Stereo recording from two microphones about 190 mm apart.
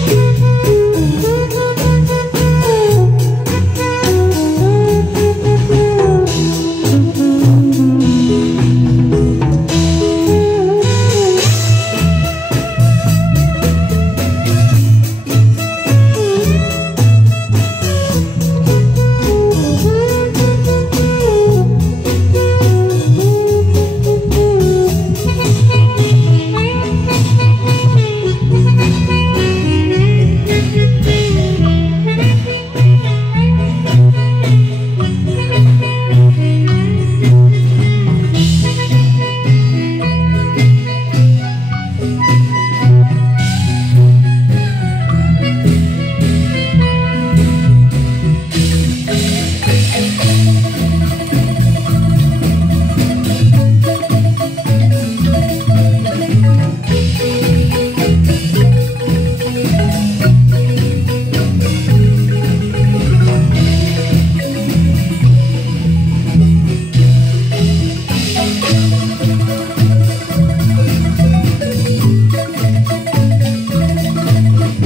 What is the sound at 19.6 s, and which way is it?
Music, 15° left (ahead or behind).